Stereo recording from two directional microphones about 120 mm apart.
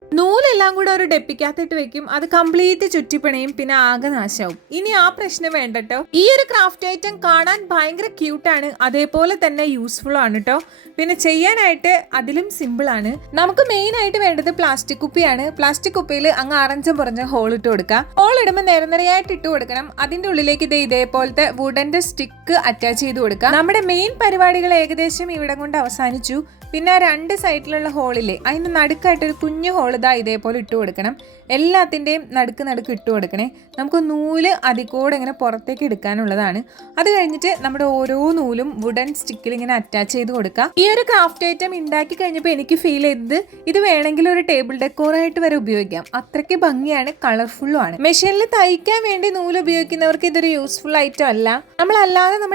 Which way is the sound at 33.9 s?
15° right (ahead or behind).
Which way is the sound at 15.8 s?
25° right (ahead or behind).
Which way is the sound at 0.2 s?
40° right (ahead or behind).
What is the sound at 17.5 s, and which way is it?
Speech, 30° right (ahead or behind).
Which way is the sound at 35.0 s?
25° right (ahead or behind).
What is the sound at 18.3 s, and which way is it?
A woman's voice, 50° right (ahead or behind).